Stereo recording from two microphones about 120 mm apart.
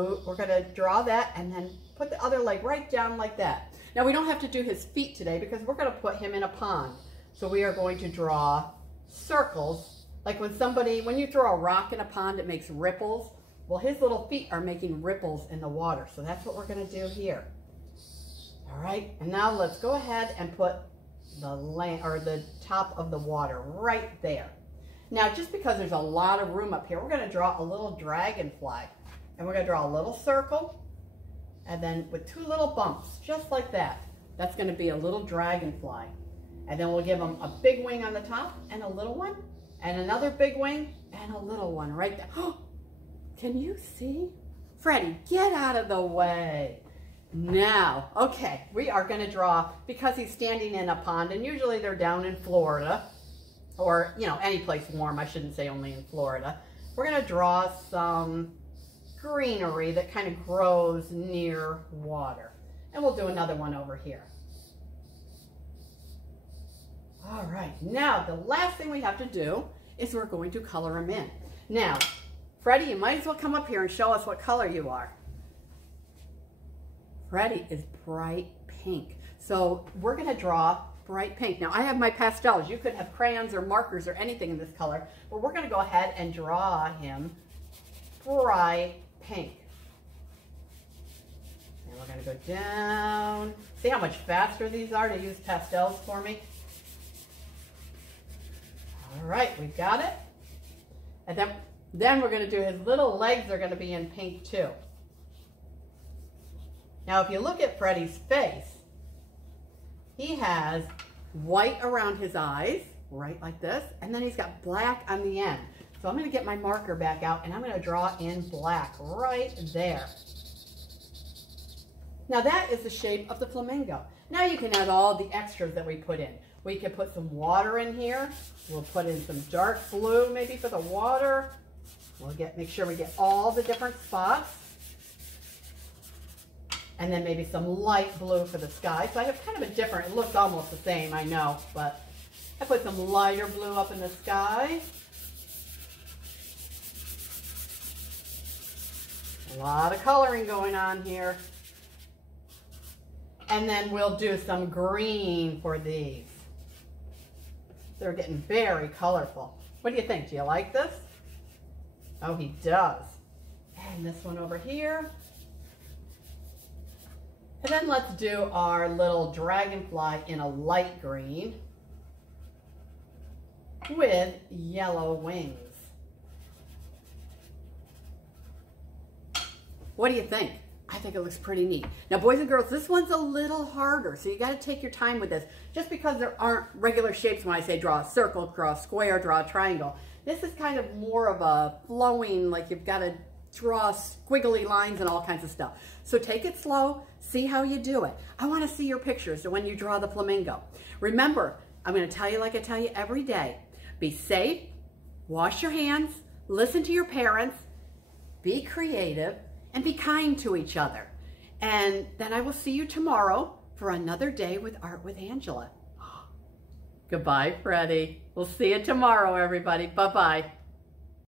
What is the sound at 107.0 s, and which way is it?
Speech, 5° right (ahead or behind).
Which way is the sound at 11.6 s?
25° right (ahead or behind).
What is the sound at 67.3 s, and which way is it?
A woman's voice, 15° right (ahead or behind).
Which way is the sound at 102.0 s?
25° right (ahead or behind).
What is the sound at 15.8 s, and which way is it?
Speech, 5° right (ahead or behind).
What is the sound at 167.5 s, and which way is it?
Speech, 10° right (ahead or behind).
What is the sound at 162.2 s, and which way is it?
Speech, centre (ahead or behind).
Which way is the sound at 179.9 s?
25° right (ahead or behind).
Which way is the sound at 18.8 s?
10° right (ahead or behind).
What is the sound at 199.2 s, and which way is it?
A woman's voice, 20° right (ahead or behind).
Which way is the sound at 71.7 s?
15° right (ahead or behind).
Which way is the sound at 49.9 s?
25° right (ahead or behind).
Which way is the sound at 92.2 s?
5° right (ahead or behind).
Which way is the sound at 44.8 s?
25° right (ahead or behind).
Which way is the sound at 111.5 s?
25° right (ahead or behind).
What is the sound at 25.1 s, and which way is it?
A woman's voice, 30° right (ahead or behind).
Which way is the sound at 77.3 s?
20° right (ahead or behind).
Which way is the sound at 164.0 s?
10° right (ahead or behind).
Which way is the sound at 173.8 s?
10° right (ahead or behind).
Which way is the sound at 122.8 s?
30° right (ahead or behind).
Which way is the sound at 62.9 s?
15° right (ahead or behind).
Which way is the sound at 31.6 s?
10° right (ahead or behind).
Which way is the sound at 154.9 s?
5° right (ahead or behind).